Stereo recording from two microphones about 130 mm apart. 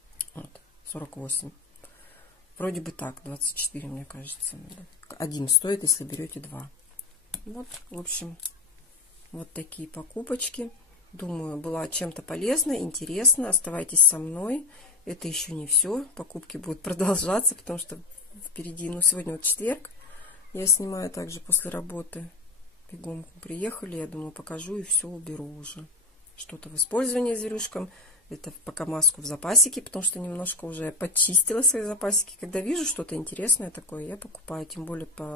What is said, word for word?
Вот, сорок восемь. Вроде бы так, двадцать четыре, мне кажется. Один стоит, если берете два. Вот, в общем, вот такие покупочки. Думаю, была чем-то полезна, интересна. Оставайтесь со мной. Это еще не все. Покупки будут продолжаться, потому что впереди, ну, сегодня вот четверг. Я снимаю также после работы. Бегом приехали, я думаю, покажу и все уберу уже. Что-то в использовании зверюшкам. Это пока маску в запасике, потому что немножко уже подчистила свои запасики. Когда вижу что-то интересное такое, я покупаю. Тем более по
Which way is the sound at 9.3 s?
10° left (ahead or behind).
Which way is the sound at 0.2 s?
10° left (ahead or behind).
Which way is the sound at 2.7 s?
5° left (ahead or behind).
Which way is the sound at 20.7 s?
25° left (ahead or behind).